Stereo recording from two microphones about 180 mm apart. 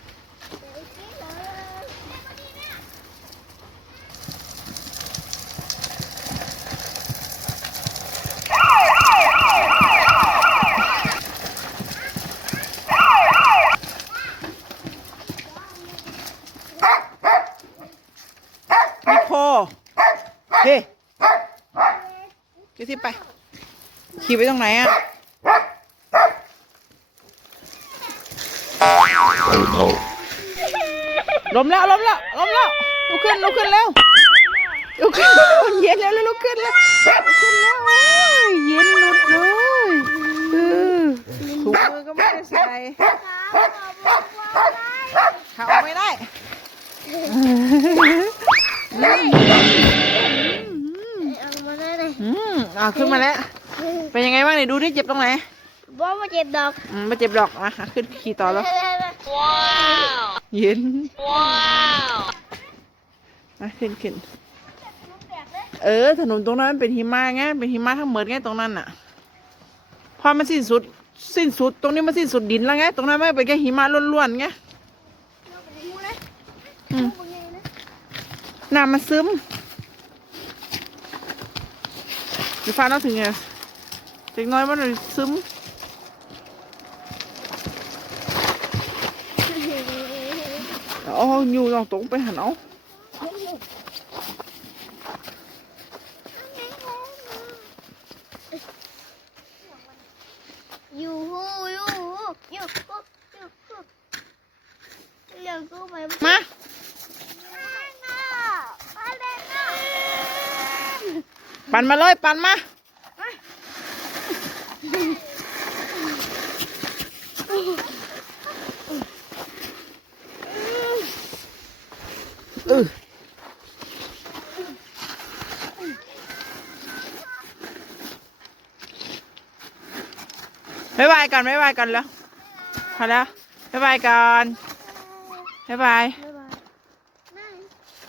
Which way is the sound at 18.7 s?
15° right (ahead or behind).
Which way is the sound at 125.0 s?
5° right (ahead or behind).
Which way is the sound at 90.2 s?
Centre (ahead or behind).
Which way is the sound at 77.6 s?
5° right (ahead or behind).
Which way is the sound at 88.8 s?
30° left (ahead or behind).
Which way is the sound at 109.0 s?
5° right (ahead or behind).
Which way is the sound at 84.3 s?
5° right (ahead or behind).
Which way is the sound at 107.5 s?
5° right (ahead or behind).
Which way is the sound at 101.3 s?
Centre (ahead or behind).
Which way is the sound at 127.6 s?
10° right (ahead or behind).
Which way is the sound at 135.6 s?
Centre (ahead or behind).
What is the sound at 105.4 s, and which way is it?
A child's voice, centre (ahead or behind).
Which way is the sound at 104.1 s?
90° right.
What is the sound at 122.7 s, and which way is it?
Speech, 25° right (ahead or behind).